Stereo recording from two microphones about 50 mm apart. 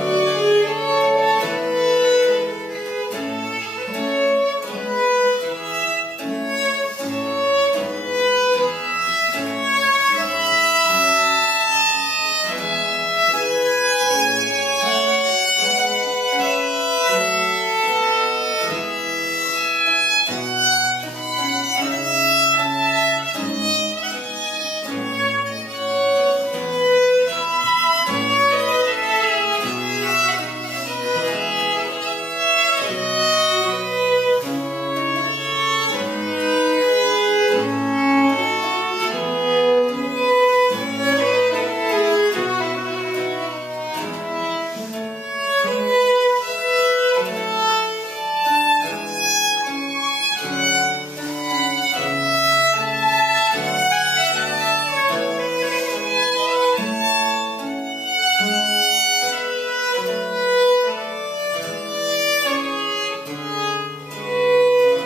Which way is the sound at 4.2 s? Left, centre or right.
Centre.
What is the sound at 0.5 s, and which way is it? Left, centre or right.
Violin, left.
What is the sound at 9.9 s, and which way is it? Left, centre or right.
Music, centre.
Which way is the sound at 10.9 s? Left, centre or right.
Right.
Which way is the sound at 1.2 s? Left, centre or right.
Centre.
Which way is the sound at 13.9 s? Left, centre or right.
Centre.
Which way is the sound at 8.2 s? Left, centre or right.
Centre.